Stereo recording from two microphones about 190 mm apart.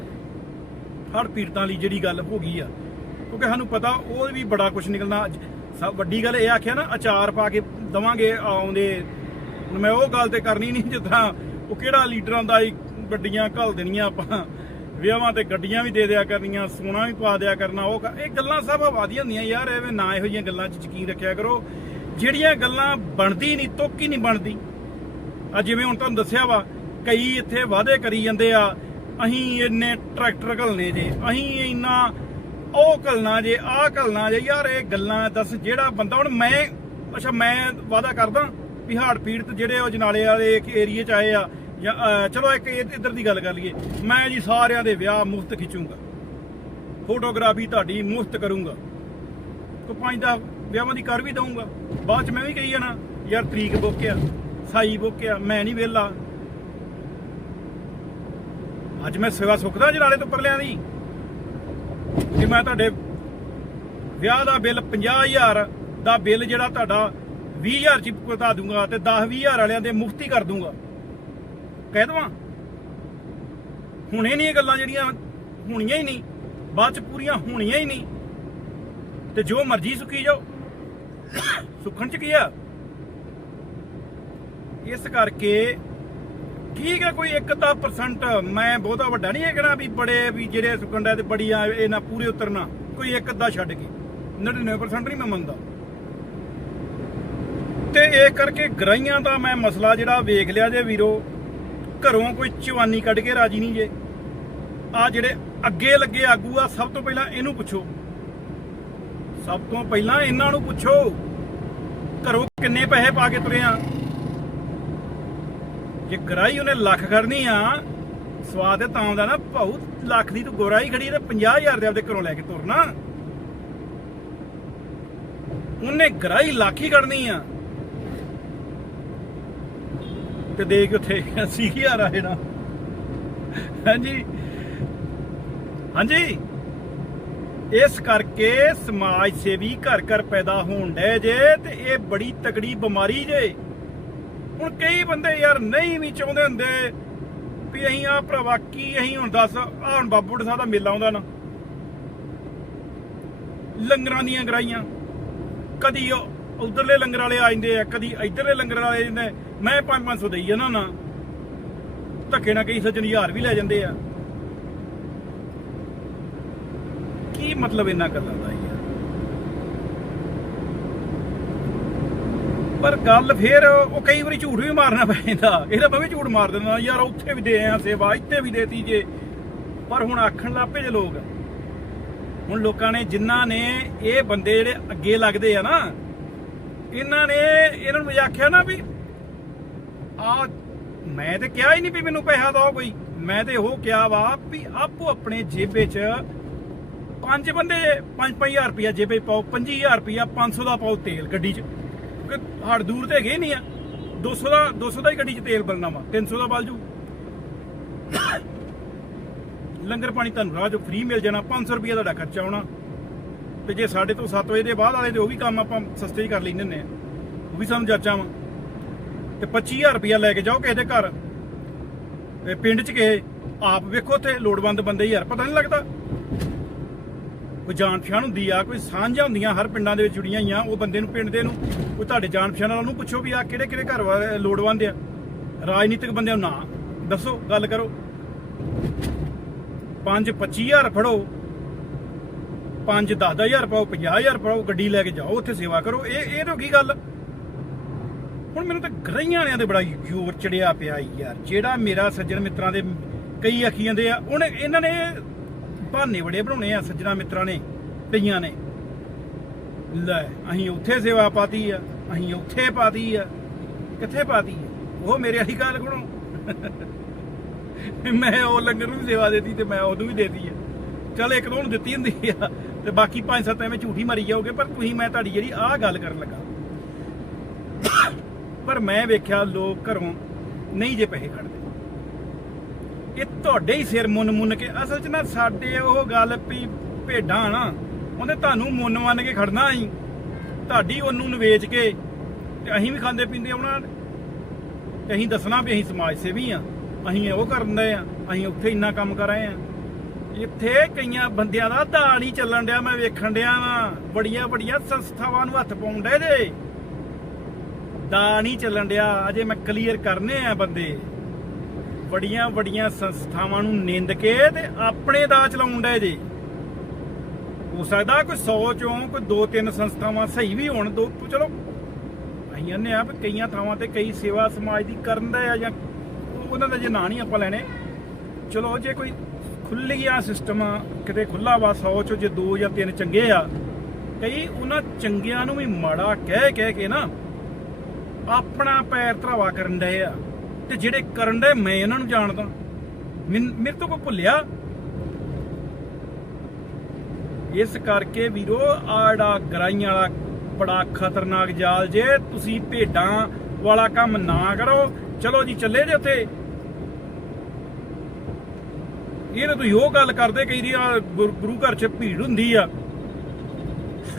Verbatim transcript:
ਹੜ੍ਹ ਪੀੜਤਾਂ ਲਈ ਜਿਹੜੀ ਗੱਲ ਹੋ ਗਈ ਆ, ਕਿਉਂਕਿ ਸਾਨੂੰ ਪਤਾ ਉਹ ਵੀ ਬੜਾ ਕੁਛ ਨਿਕਲਣਾ। ਸਭ ਵੱਡੀ ਗੱਲ ਇਹ ਆਖਿਆ ਨਾ ਅਚਾਰ ਪਾ ਕੇ ਦੇਵਾਂਗੇ ਆਉਂਦੇ, ਮੈਂ ਉਹ ਗੱਲ ਤੇ ਕਰਨੀ ਨਹੀਂ ਜਿਸ ਤਰ੍ਹਾਂ ਉਹ ਕਿਹੜਾ ਲੀਡਰਾਂ ਦਾ ਗੱਡੀਆਂ ਘੱਲ ਦੇਣੀਆਂ ਆਪਾਂ, ਵਿਆਹਾਂ ਤੇ ਗੱਡੀਆਂ ਵੀ ਦੇ ਦਿਆ ਕਰਨੀਆਂ, ਸੋਨਾ ਵੀ ਪਾ ਦਿਆ ਕਰਨਾ। ਉਹ ਇਹ ਗੱਲਾਂ ਸਭ ਹਵਾ ਦੀਆਂ ਹੁੰਦੀਆਂ ਯਾਰ, ਐਵੇਂ ਨਾ ਇਹੋ ਜਿਹੀਆਂ ਗੱਲਾਂ 'ਚ ਯਕੀਨ ਰੱਖਿਆ ਕਰੋ ਜਿਹੜੀਆਂ ਗੱਲਾਂ ਬਣਦੀ ਨਹੀਂ, ਤੁੱਕ ਹੀ ਨਹੀਂ ਬਣਦੀ। ਆ ਜਿਵੇਂ ਹੁਣ ਤੁਹਾਨੂੰ ਦੱਸਿਆ ਵਾ, ਕਈ ਇੱਥੇ ਵਾਅਦੇ ਕਰੀ ਜਾਂਦੇ ਆ, ਅਸੀਂ ਇੰਨੇ ਟਰੈਕਟਰ ਘੱਲਣੇ ਜੇ, ਅਸੀਂ ਇੰਨਾ ਉਹ ਘੱਲਣਾ ਜੇ, ਆਹ ਘੱਲਣਾ ਜੇ। ਯਾਰ ਇਹ ਗੱਲਾਂ ਦੱਸ, ਜਿਹੜਾ ਬੰਦਾ ਹੁਣ ਮੈਂ ਅੱਛਾ ਮੈਂ ਵਾਅਦਾ ਕਰਦਾ ਵੀ ਹੜ੍ਹ ਪੀੜਤ ਜਿਹੜੇ ਉਹ ਜਨਾਲੇ ਵਾਲੇ ਏਰੀਏ 'ਚ ਆਏ ਆ, ਜਾਂ ਚਲੋ ਇੱਕ ਇੱਧਰ ਦੀ ਗੱਲ ਕਰ ਲਈਏ, ਮੈਂ ਜੀ ਸਾਰਿਆਂ ਦੇ ਵਿਆਹ ਮੁਫਤ ਖਿੱਚੂੰਗਾ, ਫੋਟੋਗ੍ਰਾਫੀ ਤੁਹਾਡੀ ਮੁਫਤ ਕਰੂੰਗਾ, ਕੋਈ ਪੰਜ ਦਸ ਵਿਆਹਾਂ ਦੀ ਕਰ ਵੀ ਦਊਂਗਾ। ਬਾਅਦ 'ਚ ਮੈਂ ਵੀ ਕਹੀ ਜਾਣਾ ਯਾਰ ਤਰੀਕ ਬੁੱਕ ਆ, ਸਾਈ ਬੁੱਕ ਆ, ਮੈਂ ਨਹੀਂ ਵਿਹਲਾ। ਅੱਜ ਮੈਂ ਸੇਵਾ ਸੁੱਖਦਾ ਜਨਾਲੇ ਤੋਂ ਪਰਲਿਆਂ ਦੀ ਕਿ ਮੈਂ ਤੁਹਾਡੇ ਵਿਆਹ ਦਾ ਬਿੱਲ ਪੰਜਾਹ ਹਜ਼ਾਰ ਦਾ ਬਿੱਲ ਜਿਹੜਾ ਤੁਹਾਡਾ ਵੀਹ ਹਜ਼ਾਰ 'ਚ ਭੁਗਤਾ ਦੂੰਗਾ ਤੇ ਦਸ ਵੀਹ ਹਜ਼ਾਰ ਵਾਲਿਆਂ ਦੇ ਮੁਫਤ ਹੀ ਕਰ ਦੂੰਗਾ। ਕਹਿ ਦੇਵਾਂ ਹੁਣੇ ਨਹੀਂ ਇਹ ਗੱਲਾਂ ਜਿਹੜੀਆਂ ਹੋਣੀਆਂ ਹੀ ਨਹੀਂ, ਬਾਅਦ 'ਚ ਪੂਰੀਆਂ ਹੋਣੀਆਂ ਹੀ ਨਹੀਂ। ਤੇ ਜੋ ਮਰਜ਼ੀ ਸੁੱਕੀ ਜਾਓ, ਸੁੱਖਣ 'ਚ ਕੀ ਆ। ਇਸ ਕਰਕੇ ਠੀਕ ਹੈ, ਕੋਈ ਇੱਕ ਤਾਂ ਪਰਸੈਂਟ ਮੈਂ ਬਹੁਤਾ ਵੱਡਾ ਨਹੀਂ ਹੈ ਕਹਿਣਾ ਵੀ ਬੜੇ ਵੀ ਜਿਹੜੇ ਸੁੱਕਣ ਦਾ ਤੇ ਬੜੀਆਂ ਇਹ ਨਾ ਪੂਰੇ ਉਤਰਨਾ, ਕੋਈ ਇੱਕ ਅੱਧਾ ਛੱਡ ਕੇ ਨੜਿਨਵੇਂ ਪਰਸੈਂਟ ਨਹੀਂ ਮੈਂ ਮੰਨਦਾ। ਤੇ ਇਹ ਕਰਕੇ ਗਰਾਈਆਂ ਦਾ ਮੈਂ ਮਸਲਾ ਜਿਹੜਾ ਵੇਖ ਲਿਆ ਜੇ ਵੀਰੋ, ਘਰੋਂ ਕੋਈ ਚਵਾਨੀ ਕੱਢ ਕੇ ਰਾਜੀ ਨਹੀਂ ਜੇ। ਆ ਜਿਹੜੇ ਅੱਗੇ ਲੱਗੇ ਆਗੂ ਆ, ਸਭ ਤੋਂ ਪਹਿਲਾਂ ਇਹਨੂੰ ਪੁੱਛੋ, ਸਭ ਤੋਂ ਪਹਿਲਾਂ ਇਹਨਾਂ ਨੂੰ ਪੁੱਛੋ ਘਰੋਂ ਕਿੰਨੇ ਪੈਸੇ ਪਾ ਕੇ ਤੁਰੇ ਆ। ਜੇ ਗਰਾਈ ਉਹਨੇ ਲੱਖ ਕਰਨੀ ਆ, ਸਵਾਦ ਤਾਂ ਆਉਂਦਾ ਨਾ ਭਾਊ, ਲੱਖ ਦੀ ਤੂੰ ਗੋਰਾਈ ਖੜੀ ਤੇ ਪੰਜਾਹ ਹਜ਼ਾਰ ਦੇ ਆਪਦੇ ਘਰੋਂ ਲੈ ਕੇ ਤੁਰਨਾ। ਉਹਨੇ ਗਰਾਈ ਲੱਖ ਹੀ ਕਰਨੀ ਆ ਤੇ ਦੇ ਕੇ ਉੱਥੇ ਅੱਸੀ ਹਜ਼ਾਰ ਆ ਜਾਣਾ। ਹਾਂਜੀ ਹਾਂਜੀ, ਇਸ ਕਰਕੇ ਸਮਾਜ ਸੇਵੀ ਘਰ ਘਰ ਪੈਦਾ ਹੋਣ ਡੇ ਜੇ, ਤੇ ਇਹ ਬੜੀ ਤਕੜੀ ਬਿਮਾਰੀ ਜੇ। ਹੁਣ ਕਈ ਬੰਦੇ ਯਾਰ ਨਹੀਂ ਵੀ ਚਾਹੁੰਦੇ ਹੁੰਦੇ ਵੀ ਅਸੀਂ ਆ ਭਰਾਵਾ ਕੀ ਅਸੀਂ ਹੁਣ ਦੱਸ, ਆ ਹੁਣ ਬਾਬੂ ਢਾ ਸਾਹਿਬ ਦਾ ਮੇਲਾ ਆਉਂਦਾ ਨਾ, ਲੰਗਰਾਂ ਦੀਆਂ ਗਰਾਈਆਂ, ਕਦੀ ਉਧਰਲੇ ਲੰਗਰ ਵਾਲੇ ਆ ਜਾਂਦੇ ਆ, ਕਦੀ ਇੱਧਰਲੇ ਲੰਗਰ ਵਾਲੇ ਆ ਜਾਂਦੇ। ਮੈਂ ਪੰਜ ਪੰਜ ਸੌ ਦੇਈ ਜਾਂਦਾ ਨਾ, ਧੱਕੇ ਨਾਲ ਕਈ ਸੱਜਣ ਹਜ਼ਾਰ ਵੀ ਲੈ ਜਾਂਦੇ ਆ। ਕੀ ਮਤਲਬ ਇਹਨਾਂ ਗੱਲਾਂ ਦਾ ਯਾਰ। ਪਰ ਗੱਲ ਫੇਰ ਉਹ ਕਈ ਵਾਰੀ ਝੂਠ ਵੀ ਮਾਰਨਾ ਪੈ ਜਾਂਦਾ, ਇਹਦਾ ਮੈਂ ਵੀ ਝੂਠ ਮਾਰ ਦਿੰਦਾ ਯਾਰ, ਉੱਥੇ ਵੀ ਦੇ ਆਇਆ ਸੇਵਾ, ਇੱਥੇ ਵੀ ਦੇਤੀ ਜੇ। ਪਰ ਹੁਣ ਆਖਣ ਲੱਗ ਪਏ ਜੇ ਲੋਕ, ਹੁਣ ਲੋਕਾਂ ਨੇ ਜਿਨ੍ਹਾਂ ਨੇ ਇਹ ਬੰਦੇ ਜਿਹੜੇ ਅੱਗੇ ਲੱਗਦੇ ਆ ਨਾ, ਇਹਨਾਂ ਨੇ ਇਹਨਾਂ ਨੂੰ ਆਖਿਆ ਨਾ ਵੀ ਆ ਮੈਂ ਤੇ ਕਿਹਾ ਹੀ ਨਹੀਂ ਵੀ ਮੈਨੂੰ ਪੈਸਾ ਦੋ ਕੋਈ, ਮੈਂ ਤੇ ਉਹ ਕਿਹਾ ਵਾ ਵੀ ਆਪੋ ਆਪਣੇ ਜੇਬੇ ਚ ਪੰਜ ਬੰਦੇ ਪੰਜ ਪੰਜ ਹਜ਼ਾਰ ਰੁਪਇਆ ਜੇਬੇ ਪਾਓ, ਪੰਜੀ ਹਜ਼ਾਰ ਰੁਪਇਆ ਪੰਜ ਸੌ ਦਾ ਪਾਓ ਤੇਲ ਗੱਡੀ ਚ, ਹੜ ਦੂਰ ਤੇ ਹੈਗੇ ਨਹੀਂ ਆ, ਦੋ ਸੌ ਦਾ ਦੋ ਸੌ ਦਾ ਹੀ ਗੱਡੀ ਚ ਤੇਲ ਬਲਣਾ ਵਾ, ਤਿੰਨ ਸੌ ਦਾ ਬਲ ਜੂ। ਲੰਗਰ ਪਾਣੀ ਤੁਹਾਨੂੰ ਰਾਹ ਚੋਂ ਫ੍ਰੀ ਮਿਲ ਜਾਣਾ, ਪੰਜ ਸੌ ਰੁਪਇਆ ਤੁਹਾਡਾ ਖਰਚਾ ਆਉਣਾ। ਤੇ ਜੇ ਸਾਡੇ ਤੋਂ ਸੱਤ ਵਜੇ ਦੇ ਬਾਅਦ ਵਾਲੇ ਤੇ ਉਹ ਵੀ ਕੰਮ ਆਪਾਂ ਸਸਤੇ ਹੀ ਕਰ ਲੈਂਦੇ ਹੁੰਦੇ ਆ, ਉਹ ਵੀ ਸਾਨੂੰ ਜਾਚਾਂ ਵਾ। ਤੇ ਪੱਚੀ ਹਜ਼ਾਰ ਰੁਪਇਆ ਲੈ ਕੇ ਜਾਓ ਕਿਸੇ ਦੇ ਘਰ ਪਿੰਡ ਚ, ਕਿਸੇ ਆਪ ਵੇਖੋ ਉੱਥੇ ਲੋੜਵੰਦ ਬੰਦੇ ਯਾਰ ਪਤਾ ਨਹੀਂ ਲੱਗਦਾ, ਕੋਈ ਜਾਣ ਪਛਾਣ ਹੁੰਦੀ ਆ, ਕੋਈ ਸਾਂਝਾਂ ਹੁੰਦੀਆਂ ਹਰ ਪਿੰਡਾਂ ਦੇ ਵਿੱਚ ਜੁੜੀਆਂ ਹੋਈਆਂ, ਉਹ ਬੰਦੇ ਨੂੰ ਪਿੰਡ ਦੇ ਨੂੰ ਕੋਈ ਤੁਹਾਡੇ ਜਾਣ ਪਛਾਣ ਵਾਲਾ ਨੂੰ ਪੁੱਛੋ ਵੀ ਆ ਕਿਹੜੇ ਕਿਹੜੇ ਘਰ ਵਾਲੇ ਲੋੜਵੰਦ ਆ, ਰਾਜਨੀਤਿਕ ਬੰਦਿਆਂ ਨੂੰ ਨਾ ਦੱਸੋ, ਗੱਲ ਕਰੋ। ਪੰਜ ਪੱਚੀ ਹਜ਼ਾਰ ਫੜੋ, ਪੰਜ ਦਸ ਦਸ ਹਜ਼ਾਰ ਪਾਓ, ਪੰਜਾਹ ਹਜ਼ਾਰ ਪਾਓ, ਗੱਡੀ ਲੈ ਕੇ ਜਾਓ ਉੱਥੇ ਸੇਵਾ ਕਰੋ। ਇਹ ਇਹ ਤਾਂ ਕੀ ਗੱਲ। ਹੁਣ ਮੈਨੂੰ ਤਾਂ ਗਰਾਈਆਂ ਵਾਲਿਆਂ ਦੇ ਬੜਾ ਜ਼ੋਰ ਚੜਿਆ ਪਿਆ ਯਾਰ, ਜਿਹੜਾ ਮੇਰਾ ਸੱਜਣ ਮਿੱਤਰਾਂ ਦੇ ਕਈ ਆਖੀ ਜਾਂਦੇ ਆ, ਉਹਨੇ ਇਹਨਾਂ ਨੇ ਬਹਾਨੇ ਬੜੇ ਬਣਾਉਣੇ ਆ ਸੱਜਣਾ ਮਿੱਤਰਾਂ ਨੇ ਕਈਆਂ ਨੇ, ਲੈ ਅਸੀਂ ਉੱਥੇ ਸੇਵਾ ਪਾਤੀ ਆ, ਅਸੀਂ ਉੱਥੇ ਪਾਤੀ ਆ, ਕਿੱਥੇ ਪਾਤੀ ਆ? ਉਹ ਮੇਰੇ ਵਾਲੀ ਗੱਲ ਸੁਣੋ, ਮੈਂ ਉਹ ਲੰਗਰ ਨੂੰ ਵੀ ਸੇਵਾ ਦੇਤੀ ਤੇ ਮੈਂ ਉਹਨੂੰ ਵੀ ਦੇਤੀ ਆ, ਚੱਲ ਇੱਕ ਦੋ ਨੂੰ ਦਿੱਤੀ ਹੁੰਦੀ ਆ ਤੇ ਬਾਕੀ ਪੰਜ ਸੱਤ ਐਵੇਂ ਝੂਠੀ ਮਾਰੀ ਜਾਓਗੇ। ਪਰ ਤੁਸੀਂ ਮੈਂ ਤੁਹਾਡੀ ਜਿਹੜੀ ਆਹ ਗੱਲ ਕਰਨ ਲੱਗਾ, ਪਰ ਮੈਂ ਵੇਖਿਆ ਲੋਕ ਘਰੋਂ ਨਹੀਂ ਜੇ ਪੈਸੇ ਕੱਢਦੇ, ਇਹ ਤੁਹਾਡੇ ਹੀ ਸਿਰ ਮੁੰਨ ਮੁੰਨ ਕੇ। ਅਸਲ ਚ ਨਾ ਸਾਡੇ ਉਹ ਗੱਲ ਵੀ ਭੇਡਾਂ ਨਾ ਉਹਨੇ ਤੁਹਾਨੂੰ ਮੁੰਨ ਮੰਨ ਕੇ ਖੜਨਾ, ਅਸੀਂ ਤੁਹਾਡੀ ਉਹਨੂੰ ਵੇਚ ਕੇ ਤੇ ਅਸੀਂ ਵੀ ਖਾਂਦੇ ਪੀਂਦੇ ਆਉਣਾ, ਤੇ ਅਸੀਂ ਦੱਸਣਾ ਵੀ ਅਸੀਂ ਸਮਾਜ ਸੇਵੀ ਆ, ਅਸੀਂ ਉਹ ਕਰਨ ਦੇ ਆ, ਅਸੀਂ ਉੱਥੇ ਇੰਨਾ ਕੰਮ ਕਰ ਰਹੇ ਆ। ਇੱਥੇ ਕਈਆਂ ਬੰਦਿਆਂ ਦਾ ਦਾਲ ਹੀ ਚੱਲਣ ਡਿਆ, ਮੈਂ ਵੇਖਣ ਡਿਆ ਵਾ, ਬੜੀਆਂ ਬੜੀਆਂ ਸੰਸਥਾਵਾਂ ਨੂੰ ਹੱਥ ਪਾਉਣ ਡੇ ਜੇ, ਦਾ ਨਹੀਂ ਚੱਲਣ ਡਿਆ। ਅਜੇ ਮੈਂ ਕਲੀਅਰ ਕਰਨੇ ਆ ਬੰਦੇ, ਬੜੀਆਂ ਬੜੀਆਂ ਸੰਸਥਾਵਾਂ ਨੂੰ ਨਿੰਦ ਕੇ ਤੇ ਆਪਣੇ ਦਾ ਚਲਾਉਣ ਡੇ ਜੇ। ਹੋ ਸਕਦਾ ਕੋਈ ਸੌ ਚੋਂ ਕੋਈ ਦੋ ਤਿੰਨ ਸੰਸਥਾਵਾਂ ਸਹੀ ਵੀ ਹੋਣ, ਦੋ ਚਲੋ ਅਸੀਂ ਕਹਿੰਦੇ ਆ ਵੀ ਕਈਆਂ ਥਾਵਾਂ ਤੇ ਕਈ ਸੇਵਾ ਸਮਾਜ ਦੀ ਕਰਨ ਦਾ ਆ, ਜਾਂ ਉਹਨਾਂ ਦਾ ਜੇ ਨਾਂ ਨਹੀਂ ਆਪਾਂ ਲੈਣੇ, ਚਲੋ ਜੇ ਕੋਈ ਖੁੱਲੀ ਆ ਸਿਸਟਮ ਕਿਤੇ ਖੁੱਲਾ ਵਾ, ਸੌ ਚੋਂ ਜੇ ਦੋ ਜਾਂ ਤਿੰਨ ਚੰਗੇ ਆ, ਕਈ ਉਹਨਾਂ ਚੰਗਿਆਂ ਨੂੰ ਵੀ ਮਾੜਾ ਕਹਿ ਕਹਿ ਕੇ ਨਾ ਆਪਣਾ ਪੈਰ ਧਰਾਵਾ ਕਰਨ ਡਏ ਆ। ਤੇ ਜਿਹੜੇ ਕਰਨ ਡਏ ਮੈਂ ਉਹਨਾਂ ਨੂੰ ਜਾਣਦਾ, ਮੇਰੇ ਤੋਂ ਕੋਈ ਭੁੱਲਿਆ। ਇਸ ਕਰਕੇ ਵੀਰੋ ਆੜਾ ਗਰਾਈਆਂ ਵਾਲਾ ਬੜਾ ਖਤਰਨਾਕ ਜਾਲ ਜੇ, ਤੁਸੀਂ ਭੇਡਾਂ ਵਾਲਾ ਕੰਮ ਨਾ ਕਰੋ। ਚਲੋ ਜੀ ਚੱਲੇ ਜੇ ਉੱਥੇ, ਇਹ ਤਾਂ ਤੁਸੀਂ ਉਹ ਗੱਲ ਕਰਦੇ, ਕਈ ਦੀ ਗੁਰੂ ਘਰ ਚ ਭੀੜ ਹੁੰਦੀ ਆ,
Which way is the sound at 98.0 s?
Centre (ahead or behind).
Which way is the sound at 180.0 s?
5° left (ahead or behind).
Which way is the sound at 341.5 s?
5° left (ahead or behind).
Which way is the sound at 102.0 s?
Centre (ahead or behind).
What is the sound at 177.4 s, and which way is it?
Speech, 5° left (ahead or behind).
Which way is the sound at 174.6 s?
Centre (ahead or behind).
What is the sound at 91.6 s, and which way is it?
Speech, 5° left (ahead or behind).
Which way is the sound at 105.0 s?
Centre (ahead or behind).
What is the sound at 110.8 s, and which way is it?
Speech, 90° left.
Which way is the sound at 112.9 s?
Centre (ahead or behind).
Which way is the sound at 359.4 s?
Centre (ahead or behind).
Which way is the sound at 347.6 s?
Centre (ahead or behind).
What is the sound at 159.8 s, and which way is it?
Speech, 90° left.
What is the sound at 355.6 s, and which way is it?
Speech, centre (ahead or behind).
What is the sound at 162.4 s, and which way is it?
Speech, 5° left (ahead or behind).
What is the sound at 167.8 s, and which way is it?
Speech, 5° left (ahead or behind).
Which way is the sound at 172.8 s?
Centre (ahead or behind).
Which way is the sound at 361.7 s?
Centre (ahead or behind).